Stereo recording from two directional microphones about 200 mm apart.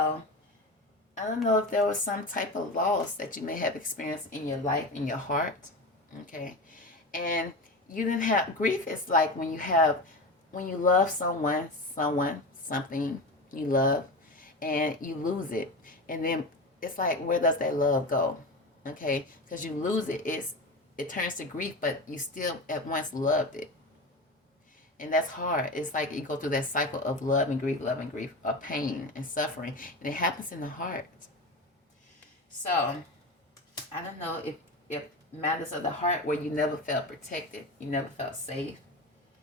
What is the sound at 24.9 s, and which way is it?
Speech, 40° left (ahead or behind).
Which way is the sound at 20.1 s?
40° left (ahead or behind).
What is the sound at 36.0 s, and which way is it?
Speech, 40° left (ahead or behind).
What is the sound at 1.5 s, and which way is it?
A woman's voice, 40° left (ahead or behind).